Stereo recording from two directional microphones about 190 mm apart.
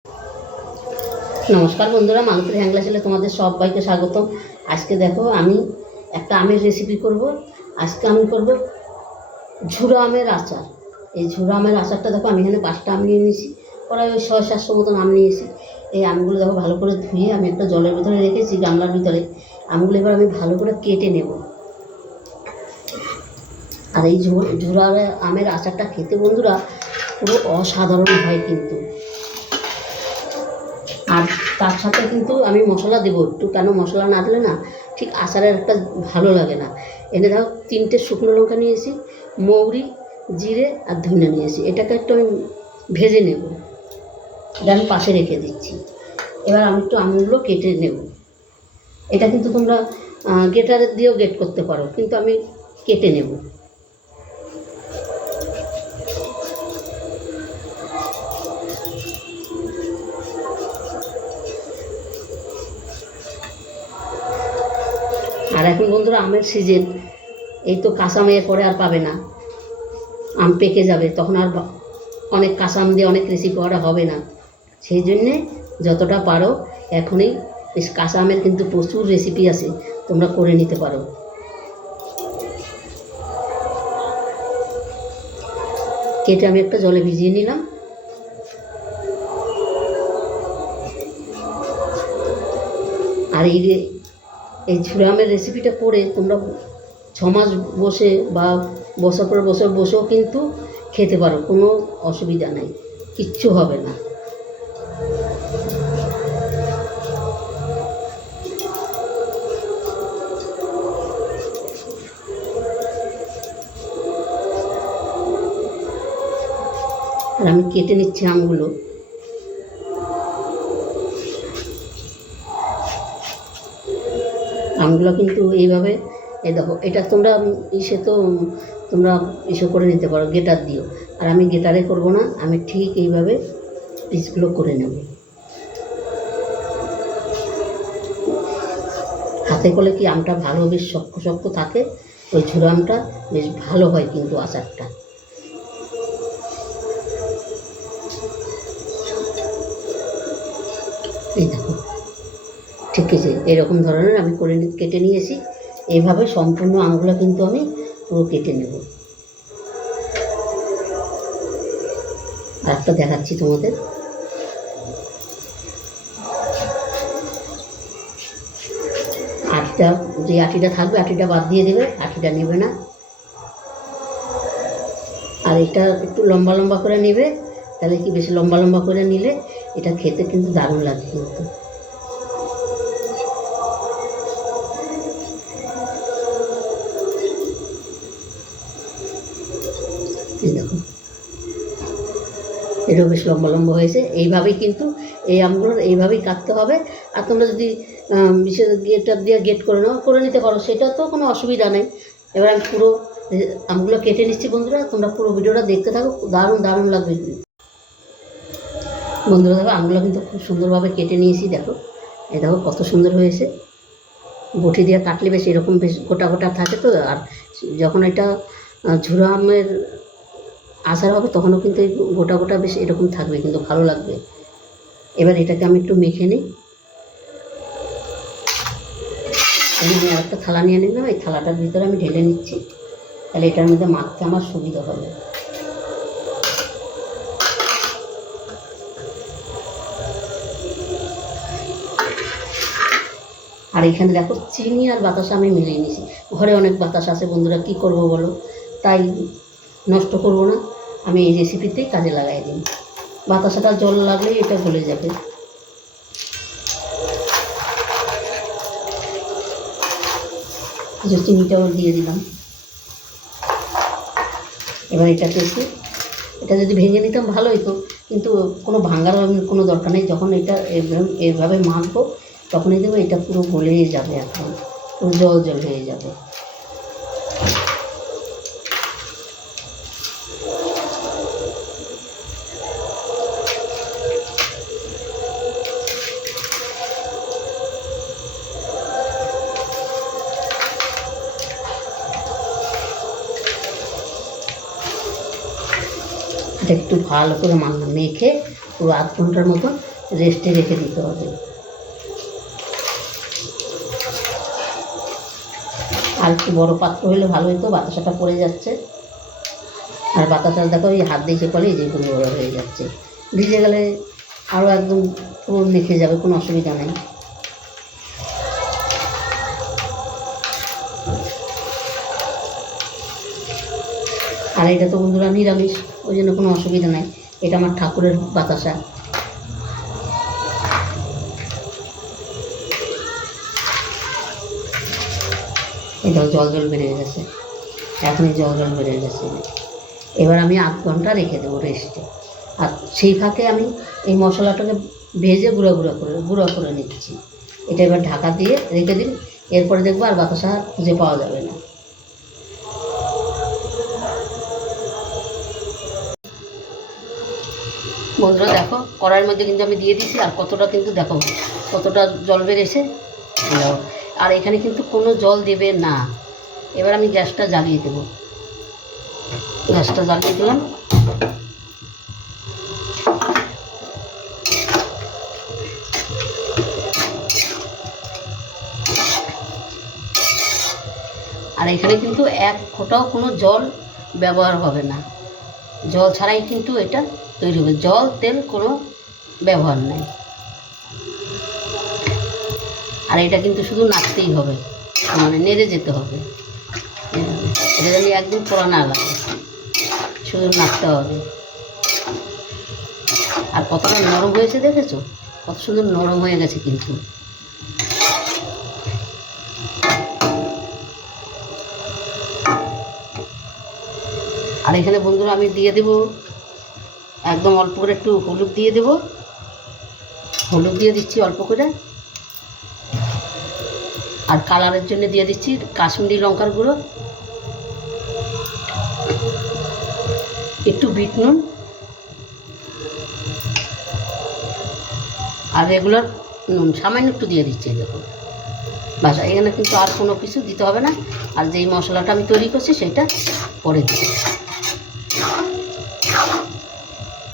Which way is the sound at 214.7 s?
50° right (ahead or behind).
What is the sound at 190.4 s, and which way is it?
Speech, 50° right (ahead or behind).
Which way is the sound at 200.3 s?
35° right (ahead or behind).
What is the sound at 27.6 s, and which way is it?
Speech, 40° right (ahead or behind).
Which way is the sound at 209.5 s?
45° right (ahead or behind).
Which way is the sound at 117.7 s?
45° right (ahead or behind).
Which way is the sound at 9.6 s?
45° right (ahead or behind).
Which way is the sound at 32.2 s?
45° right (ahead or behind).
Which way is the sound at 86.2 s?
50° right (ahead or behind).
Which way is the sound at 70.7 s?
45° right (ahead or behind).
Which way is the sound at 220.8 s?
50° right (ahead or behind).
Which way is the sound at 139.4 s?
45° right (ahead or behind).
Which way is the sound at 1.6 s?
45° right (ahead or behind).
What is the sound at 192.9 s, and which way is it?
Speech, 45° right (ahead or behind).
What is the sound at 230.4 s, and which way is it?
Speech, 50° right (ahead or behind).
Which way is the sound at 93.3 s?
45° right (ahead or behind).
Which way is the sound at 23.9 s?
50° right (ahead or behind).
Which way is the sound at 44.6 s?
35° right (ahead or behind).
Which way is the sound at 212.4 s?
50° right (ahead or behind).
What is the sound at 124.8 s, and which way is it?
A woman's voice, 45° right (ahead or behind).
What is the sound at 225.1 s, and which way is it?
Speech, 50° right (ahead or behind).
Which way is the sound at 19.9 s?
45° right (ahead or behind).